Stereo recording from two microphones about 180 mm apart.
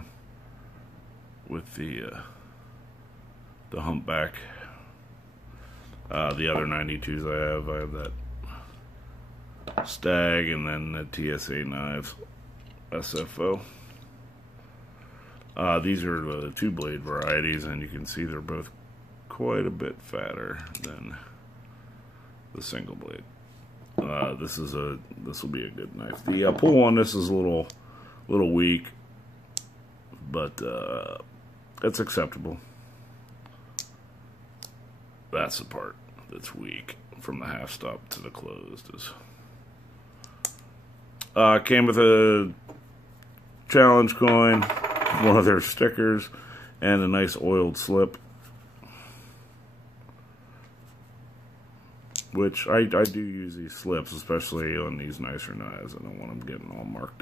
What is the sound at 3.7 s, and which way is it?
Speech, 5° left (ahead or behind).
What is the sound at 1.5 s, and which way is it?
Speech, 5° left (ahead or behind).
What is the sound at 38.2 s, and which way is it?
Speech, centre (ahead or behind).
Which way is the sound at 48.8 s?
10° left (ahead or behind).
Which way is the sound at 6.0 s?
5° left (ahead or behind).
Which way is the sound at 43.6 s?
15° left (ahead or behind).